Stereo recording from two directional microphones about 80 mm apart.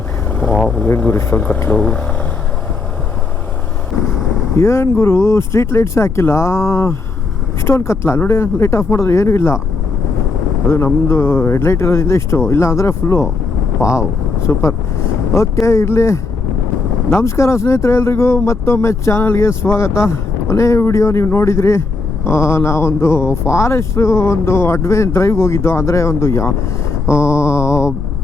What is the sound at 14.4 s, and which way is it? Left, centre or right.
Speech, left.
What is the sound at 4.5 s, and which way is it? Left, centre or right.
Speech, left.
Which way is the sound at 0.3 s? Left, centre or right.
Left.